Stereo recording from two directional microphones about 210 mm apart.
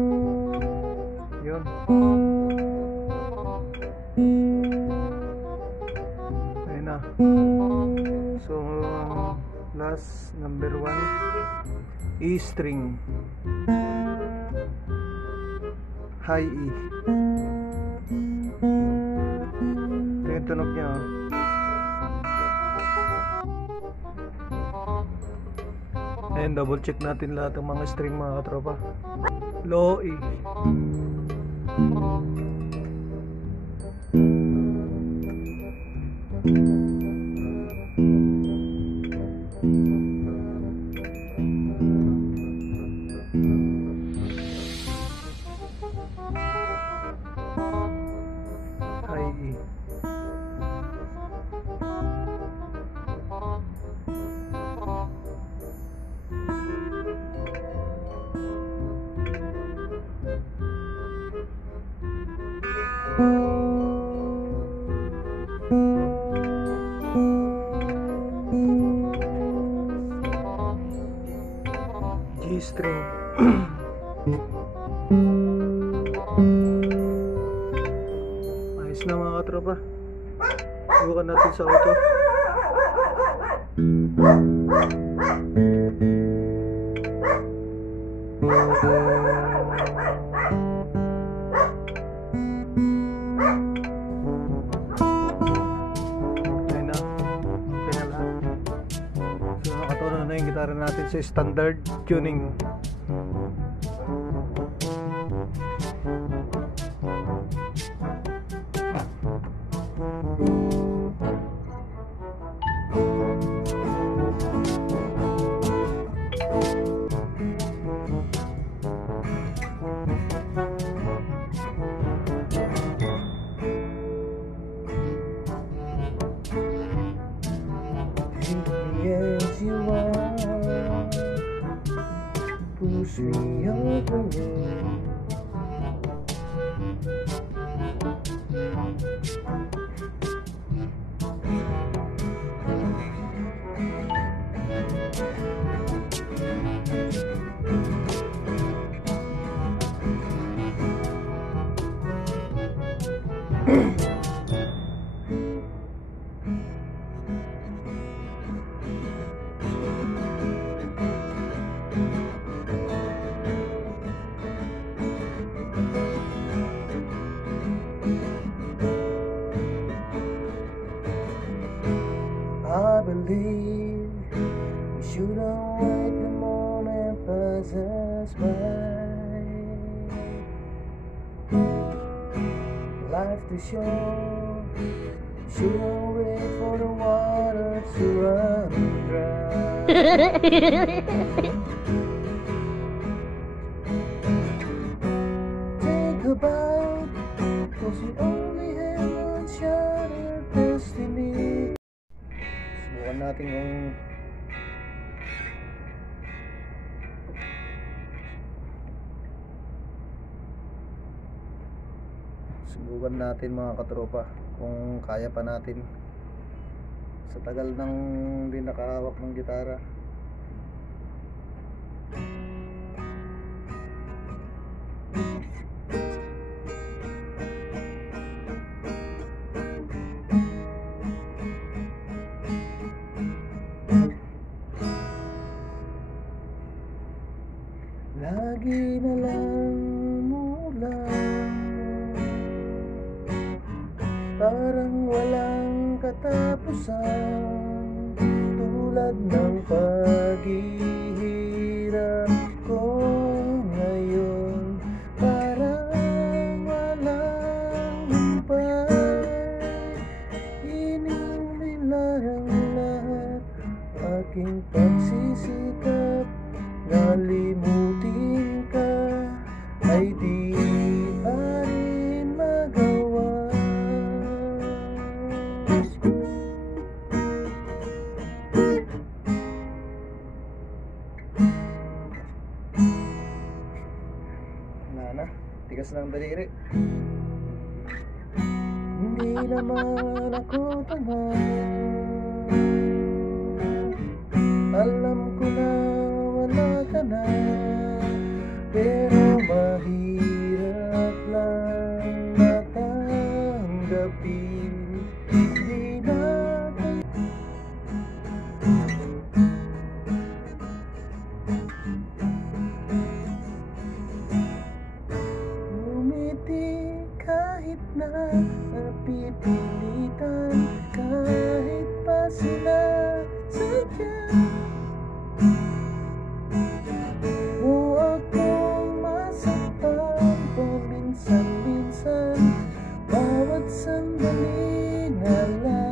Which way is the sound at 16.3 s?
10° right (ahead or behind).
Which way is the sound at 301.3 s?
5° right (ahead or behind).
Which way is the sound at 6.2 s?
Centre (ahead or behind).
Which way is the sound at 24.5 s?
Centre (ahead or behind).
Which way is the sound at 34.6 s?
Centre (ahead or behind).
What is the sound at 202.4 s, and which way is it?
Music, 35° right (ahead or behind).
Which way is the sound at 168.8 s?
5° right (ahead or behind).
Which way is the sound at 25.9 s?
Centre (ahead or behind).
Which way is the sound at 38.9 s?
10° right (ahead or behind).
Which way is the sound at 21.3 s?
10° right (ahead or behind).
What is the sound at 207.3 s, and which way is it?
Music, 35° right (ahead or behind).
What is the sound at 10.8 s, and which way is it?
Music, 15° right (ahead or behind).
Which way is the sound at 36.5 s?
20° right (ahead or behind).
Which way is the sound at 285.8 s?
Centre (ahead or behind).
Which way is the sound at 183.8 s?
5° right (ahead or behind).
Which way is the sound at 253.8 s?
5° left (ahead or behind).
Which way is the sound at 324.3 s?
15° right (ahead or behind).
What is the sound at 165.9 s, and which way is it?
Music, centre (ahead or behind).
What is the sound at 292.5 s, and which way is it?
Guitar, 5° right (ahead or behind).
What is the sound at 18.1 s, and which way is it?
Music, 15° left (ahead or behind).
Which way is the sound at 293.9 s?
5° right (ahead or behind).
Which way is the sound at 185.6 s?
5° right (ahead or behind).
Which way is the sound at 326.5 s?
15° right (ahead or behind).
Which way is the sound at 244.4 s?
5° right (ahead or behind).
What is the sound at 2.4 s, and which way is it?
Music, 10° right (ahead or behind).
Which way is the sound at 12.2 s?
5° right (ahead or behind).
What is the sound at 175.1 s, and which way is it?
Music, 5° right (ahead or behind).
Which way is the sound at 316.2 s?
5° right (ahead or behind).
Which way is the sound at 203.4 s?
35° right (ahead or behind).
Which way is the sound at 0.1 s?
Centre (ahead or behind).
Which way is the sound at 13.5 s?
Centre (ahead or behind).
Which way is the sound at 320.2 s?
5° right (ahead or behind).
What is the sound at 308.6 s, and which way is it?
Music, 15° right (ahead or behind).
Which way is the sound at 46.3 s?
10° right (ahead or behind).